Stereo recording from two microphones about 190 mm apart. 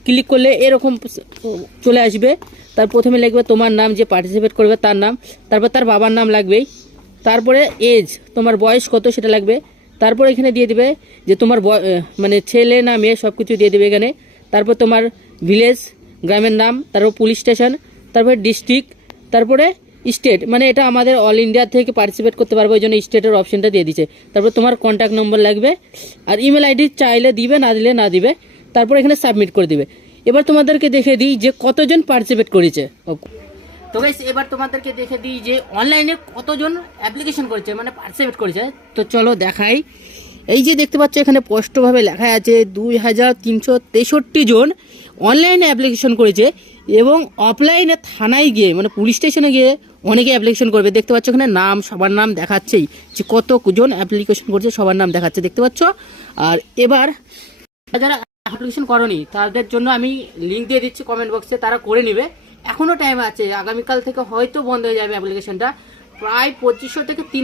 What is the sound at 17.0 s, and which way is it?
Speech, 60° right (ahead or behind).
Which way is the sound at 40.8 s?
20° right (ahead or behind).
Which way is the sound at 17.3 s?
35° right (ahead or behind).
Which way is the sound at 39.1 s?
50° right (ahead or behind).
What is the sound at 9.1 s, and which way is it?
Speech, 35° right (ahead or behind).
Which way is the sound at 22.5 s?
30° right (ahead or behind).